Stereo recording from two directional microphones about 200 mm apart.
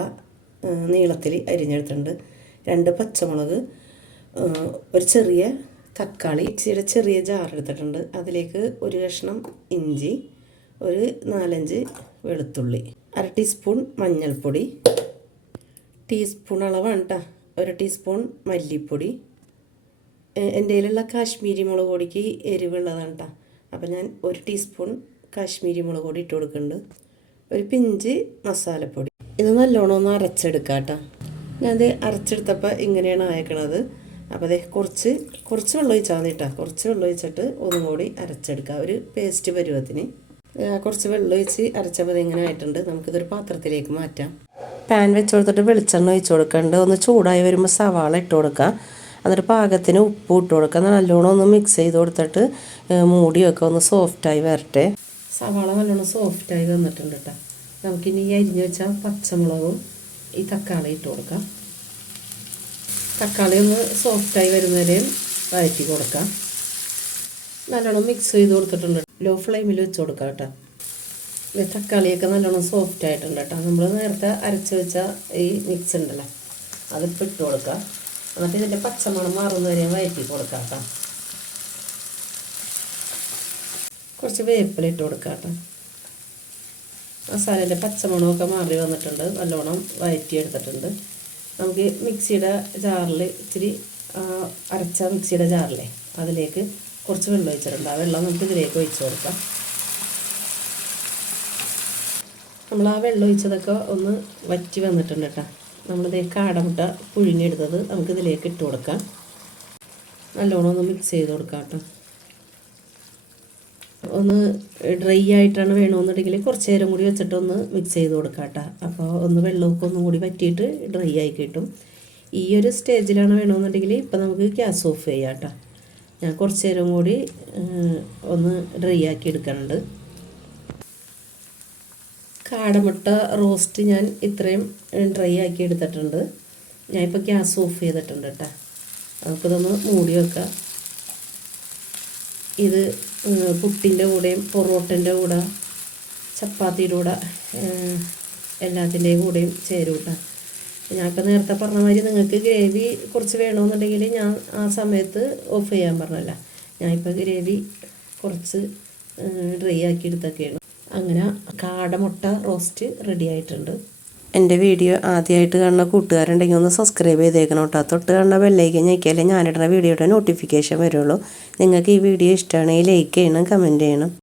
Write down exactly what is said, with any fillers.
നീളത്തിൽ അരിഞ്ഞെടുത്തിട്ടുണ്ട്, രണ്ട് പച്ചമുളക്, ഒരു ചെറിയ തക്കാളി, ഇച്ചിരി ചെറിയ ജാറെടുത്തിട്ടുണ്ട്, അതിലേക്ക് ഒരു കഷ്ണം ഇഞ്ചി, ഒരു നാലഞ്ച് വെളുത്തുള്ളി, അര ടീസ്പൂൺ മഞ്ഞൾപ്പൊടി, ടീസ്പൂൺ അളവാണ് കേട്ടോ, ഒരു ടീസ്പൂൺ മല്ലിപ്പൊടി. എൻ്റെ കയ്യിലുള്ള കാശ്മീരി മുളക് പൊടിക്ക് എരിവുള്ളതാണ് കേട്ടോ, അപ്പോൾ ഞാൻ ഒരു ടീസ്പൂൺ കാശ്മീരി മുളക് പൊടി ഇട്ട് കൊടുക്കുന്നുണ്ട്, ഒരു പിഞ്ച് മസാലപ്പൊടി. ഇത് നല്ലോണം ഒന്ന് അരച്ചെടുക്കാം കേട്ടോ. ഞാനത് അരച്ചെടുത്തപ്പോൾ ഇങ്ങനെയാണ് അയക്കണത്. അപ്പോൾ അതേ കുറച്ച് കുറച്ച് വെള്ളം ഒഴിച്ചാൽ മതി കേട്ടോ, കുറച്ച് വെള്ളം ഒഴിച്ചിട്ട് ഒന്നും കൂടി അരച്ചെടുക്കുക, ഒരു പേസ്റ്റ് പരുവത്തിന്. കുറച്ച് വെള്ളം ഒഴിച്ച് അരച്ചപ്പോൾ ഇങ്ങനെ ആയിട്ടുണ്ട്. നമുക്കിതൊരു പാത്രത്തിലേക്ക് മാറ്റാം. പാൻ വെച്ച് കൊടുത്തിട്ട് വെളിച്ചെണ്ണ ഒഴിച്ച് കൊടുക്കേണ്ടത്, ഒന്ന് ചൂടായി വരുമ്പോൾ സവാള ഇട്ട് കൊടുക്കാം, എന്നിട്ട് പാകത്തിന് ഉപ്പ് ഇട്ട് കൊടുക്കുക. നല്ലോണം ഒന്ന് മിക്സ് ചെയ്ത് കൊടുത്തിട്ട് മൂടി വെക്കുക, ഒന്ന് സോഫ്റ്റായി വരട്ടെ. സവാള നല്ലോണം സോഫ്റ്റായി വന്നിട്ടുണ്ട് കേട്ടോ. നമുക്കിനി ഈ അരിഞ്ഞ് വെച്ചാൽ പച്ചമുളകും ഈ തക്കാളി ഇട്ട് കൊടുക്കാം. തക്കാളി ഒന്ന് സോഫ്റ്റായി വരുന്നവരെയും വഴറ്റി കൊടുക്കാം. നല്ലോണം മിക്സ് ചെയ്ത് കൊടുത്തിട്ടുണ്ട്. ലോ ഫ്ലെയിമിൽ വെച്ച് കൊടുക്കാം കേട്ടോ. തക്കാളിയൊക്കെ നല്ലോണം സോഫ്റ്റ് ആയിട്ടുണ്ട് കേട്ടോ. നമ്മൾ നേരത്തെ അരച്ച് വെച്ച ഈ മിക്സ് ഉണ്ടല്ലോ, അതിപ്പോൾ ഇട്ട് കൊടുക്കുക. എന്നിട്ട് ഇതിൻ്റെ പച്ചമണം മാറുന്നവരെയും വഴറ്റി കൊടുക്കാം കേട്ടോ. കുറച്ച് വേപ്പില ഇട്ട് കൊടുക്കാം കേട്ടോ. മസാലേൻ്റെ പച്ചമണമൊക്കെ മാറി വന്നിട്ടുണ്ട്, നല്ലോണം വഴറ്റി എടുത്തിട്ടുണ്ട്. നമുക്ക് മിക്സിയുടെ ജാറിൽ ഇച്ചിരി അരച്ച മിക്സിയുടെ ജാറിലെ അതിലേക്ക് കുറച്ച് വെള്ളം ഒഴിച്ചിട്ടുണ്ട്. ആ വെള്ളം നമുക്ക് ഇതിലേക്ക് ഒഴിച്ച് കൊടുക്കാം. നമ്മൾ ആ വെള്ളം ഒഴിച്ചതൊക്കെ ഒന്ന് വറ്റി വന്നിട്ടുണ്ട് കേട്ടോ. നമ്മളിത് കാടമുട്ട പുഴുങ്ങിയെടുത്തത് നമുക്കിതിലേക്ക് ഇട്ട് കൊടുക്കാം. നല്ലോണം ഒന്ന് മിക്സ് ചെയ്ത് കൊടുക്കാം കേട്ടോ. ഒന്ന് ഡ്രൈ ആയിട്ടാണ് വേണമെന്നുണ്ടെങ്കിൽ കുറച്ച് നേരം കൂടി വെച്ചിട്ട് ഒന്ന് മിക്സ് ചെയ്ത് കൊടുക്കാം കേട്ടോ. അപ്പോൾ ഒന്ന് വെള്ളമൊക്കെ ഒന്നും കൂടി വറ്റിയിട്ട് ഡ്രൈ ആയി കിട്ടും. ഈ ഒരു സ്റ്റേജിലാണ് വേണമെന്നുണ്ടെങ്കിൽ ഇപ്പോൾ നമുക്ക് ഗ്യാസ് ഓഫ് ചെയ്യാം കേട്ടോ. ഞാൻ കുറച്ച് നേരം കൂടി ഒന്ന് ഡ്രൈ ആക്കി എടുക്കുന്നുണ്ട്. കാടമുട്ട റോസ്റ്റ് ഞാൻ ഇത്രയും ഡ്രൈ ആക്കി എടുത്തിട്ടുണ്ട്. ഞാനിപ്പോൾ ഗ്യാസ് ഓഫ് ചെയ്തിട്ടുണ്ട് കേട്ടോ. നമുക്കിതൊന്ന് മൂടി വെക്കാം. ഇത് പുട്ടിൻ്റെ കൂടെയും പൊറോട്ടൻ്റെ കൂടെ ചപ്പാത്തിയുടെ കൂടെ എല്ലാത്തിൻ്റെയും കൂടെയും ചേരും കേട്ടോ. ഞാനിപ്പോൾ നേരത്തെ പറഞ്ഞ മാതിരി നിങ്ങൾക്ക് ഗ്രേവി കുറച്ച് വേണമെന്നുണ്ടെങ്കിൽ ഞാൻ ആ സമയത്ത് ഓഫ് ചെയ്യാൻ പറഞ്ഞല്ല. ഞാനിപ്പോൾ ഗ്രേവി കുറച്ച് ഡ്രൈ ആക്കി എടുത്തൊക്കെയാണ്. അങ്ങനെ കാടമുട്ട റോസ്റ്റ് റെഡി ആയിട്ടുണ്ട്. എൻ്റെ വീഡിയോ ആദ്യമായിട്ട് കാണുന്ന കൂട്ടുകാരുണ്ടെങ്കിൽ ഒന്ന് സബ്സ്ക്രൈബ് ചെയ്തേക്കണം കേട്ടോ. തൊട്ട് കാണുന്ന ബെല്ലൈക്കൻ ഞെക്കിയാലേ ഞാനിടുന്ന വീഡിയോയുടെ നോട്ടിഫിക്കേഷൻ വരുള്ളൂ. നിങ്ങൾക്ക് ഈ വീഡിയോ ഇഷ്ടമാണെങ്കിൽ ലൈക്ക് ചെയ്യണം, കമൻറ്റ് ചെയ്യണം.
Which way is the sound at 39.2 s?
45° right (ahead or behind).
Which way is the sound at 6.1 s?
40° right (ahead or behind).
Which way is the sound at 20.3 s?
40° right (ahead or behind).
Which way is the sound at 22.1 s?
40° right (ahead or behind).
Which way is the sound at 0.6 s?
50° right (ahead or behind).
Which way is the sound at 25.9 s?
40° right (ahead or behind).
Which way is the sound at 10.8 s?
40° right (ahead or behind).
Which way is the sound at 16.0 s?
40° right (ahead or behind).